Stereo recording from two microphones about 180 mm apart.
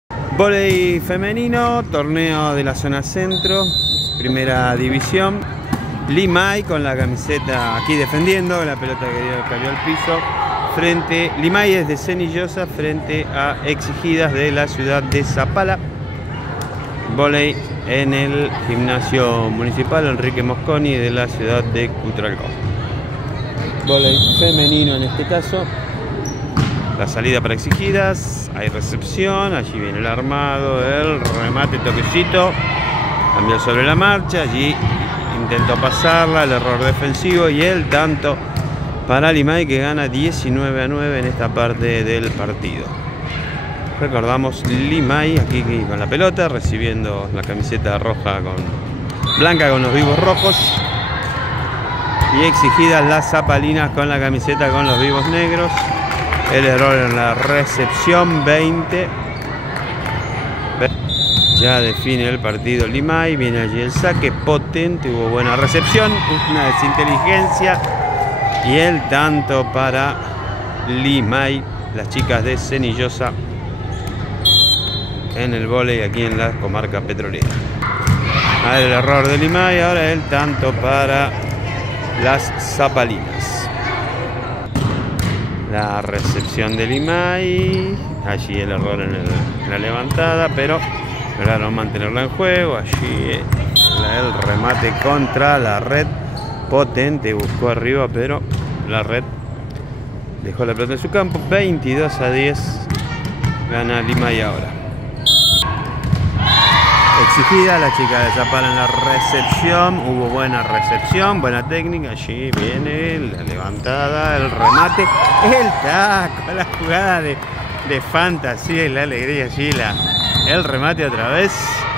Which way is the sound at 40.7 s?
Centre (ahead or behind).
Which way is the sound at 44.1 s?
Centre (ahead or behind).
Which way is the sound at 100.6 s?
10° right (ahead or behind).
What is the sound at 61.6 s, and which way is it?
Speech, 5° left (ahead or behind).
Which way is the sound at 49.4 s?
Centre (ahead or behind).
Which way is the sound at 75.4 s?
5° left (ahead or behind).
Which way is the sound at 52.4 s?
Centre (ahead or behind).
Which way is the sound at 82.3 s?
Centre (ahead or behind).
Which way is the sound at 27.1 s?
5° right (ahead or behind).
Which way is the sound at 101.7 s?
Centre (ahead or behind).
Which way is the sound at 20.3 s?
5° right (ahead or behind).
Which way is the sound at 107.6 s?
10° right (ahead or behind).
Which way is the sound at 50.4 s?
20° left (ahead or behind).